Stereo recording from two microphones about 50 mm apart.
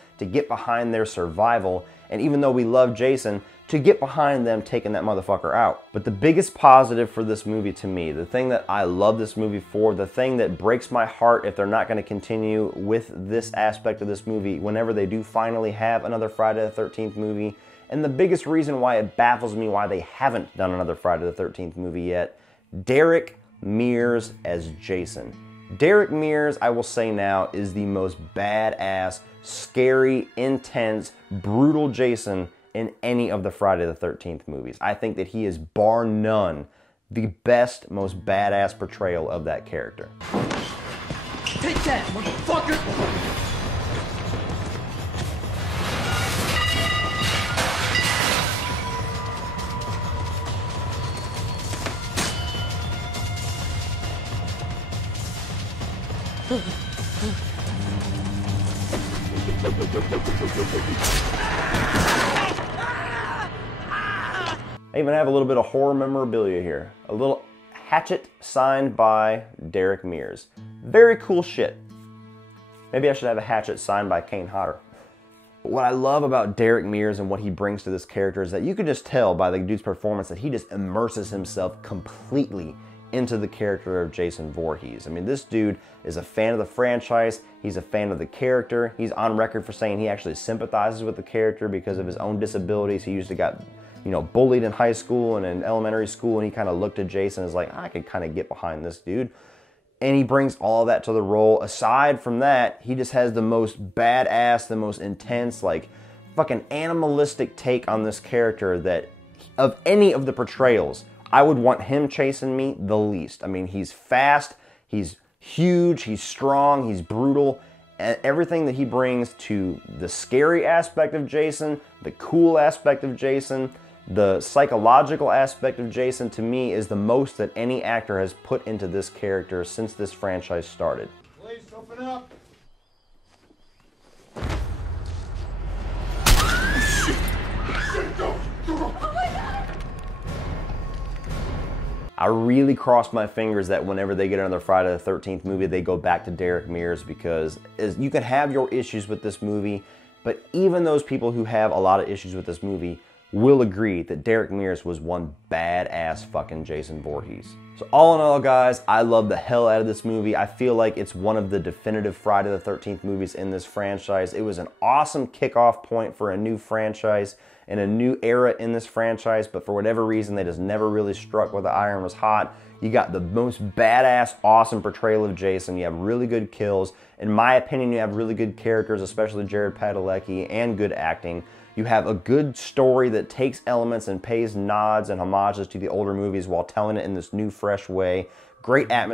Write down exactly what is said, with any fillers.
to get behind their survival, and even though we love Jason, to get behind them taking that motherfucker out. But the biggest positive for this movie to me, the thing that I love this movie for, the thing that breaks my heart if they're not going to continue with this aspect of this movie whenever they do finally have another Friday the thirteenth movie, and the biggest reason why it baffles me why they haven't done another Friday the thirteenth movie yet, Derek Mears as Jason. Derek Mears, I will say now, is the most badass, scary, intense, brutal Jason in any of the Friday the thirteenth movies. I think that he is, bar none, the best, most badass portrayal of that character. Take that, motherfucker! I even have a little bit of horror memorabilia here. A little hatchet signed by Derek Mears. Very cool shit. Maybe I should have a hatchet signed by Kane Hodder. But what I love about Derek Mears and what he brings to this character is that you can just tell by the dude's performance that he just immerses himself completely into the character of Jason Voorhees. I mean, this dude is a fan of the franchise, he's a fan of the character, he's on record for saying he actually sympathizes with the character because of his own disabilities. He usually got, you know, bullied in high school and in elementary school, and he kind of looked at Jason as like, I could kind of get behind this dude. And he brings all of that to the role. Aside from that, he just has the most badass, the most intense, like, fucking animalistic take on this character that, of any of the portrayals, I would want him chasing me the least. I mean, he's fast, he's huge, he's strong, he's brutal, and everything that he brings to the scary aspect of Jason, the cool aspect of Jason, the psychological aspect of Jason, to me, is the most that any actor has put into this character since this franchise started. Please open up. Shit, go, go, go. Oh my God. I really cross my fingers that whenever they get another Friday the thirteenth movie, they go back to Derek Mears, because as you can have your issues with this movie, but even those people who have a lot of issues with this movie will agree that Derek Mears was one badass fucking Jason Voorhees. So all in all, guys, I love the hell out of this movie. I feel like it's one of the definitive Friday the thirteenth movies in this franchise. It was an awesome kickoff point for a new franchise and a new era in this franchise, but for whatever reason, they just never really struck where the iron was hot. You got the most badass, awesome portrayal of Jason. You have really good kills. In my opinion, you have really good characters, especially Jared Padalecki, and good acting. You have a good story that takes elements and pays nods and homages to the older movies while telling it in this new, fresh way. Great atmosphere.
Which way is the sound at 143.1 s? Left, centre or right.
Centre.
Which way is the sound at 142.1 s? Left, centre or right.
Left.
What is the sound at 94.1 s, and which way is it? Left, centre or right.
Speech, left.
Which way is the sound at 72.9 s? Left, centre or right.
Left.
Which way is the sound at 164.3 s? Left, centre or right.
Centre.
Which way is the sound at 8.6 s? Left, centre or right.
Centre.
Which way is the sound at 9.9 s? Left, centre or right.
Centre.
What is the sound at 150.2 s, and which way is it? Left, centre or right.
Speech, centre.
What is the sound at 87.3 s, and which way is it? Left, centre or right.
Speech, centre.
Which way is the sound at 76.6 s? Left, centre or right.
Centre.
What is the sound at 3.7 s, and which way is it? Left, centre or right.
Speech, centre.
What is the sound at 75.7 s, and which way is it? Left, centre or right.
Speech, left.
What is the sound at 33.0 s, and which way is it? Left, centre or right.
Speech, centre.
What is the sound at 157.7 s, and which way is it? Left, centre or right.
Speech, centre.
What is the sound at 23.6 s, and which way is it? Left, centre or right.
Speech, centre.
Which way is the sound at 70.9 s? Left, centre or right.
Left.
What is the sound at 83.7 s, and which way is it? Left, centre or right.
Speech, centre.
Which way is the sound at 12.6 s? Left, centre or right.
Centre.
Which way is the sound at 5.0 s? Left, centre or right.
Centre.